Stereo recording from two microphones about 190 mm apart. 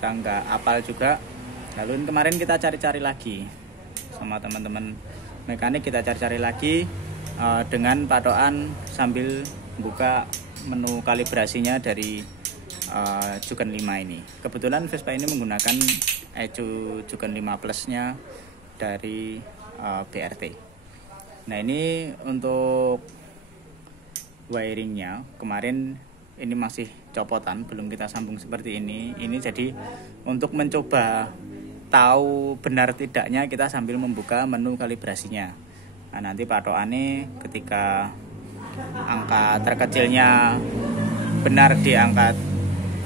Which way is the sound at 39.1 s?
65° right (ahead or behind).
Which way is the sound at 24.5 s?
65° right (ahead or behind).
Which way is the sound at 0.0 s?
65° right (ahead or behind).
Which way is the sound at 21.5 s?
65° right (ahead or behind).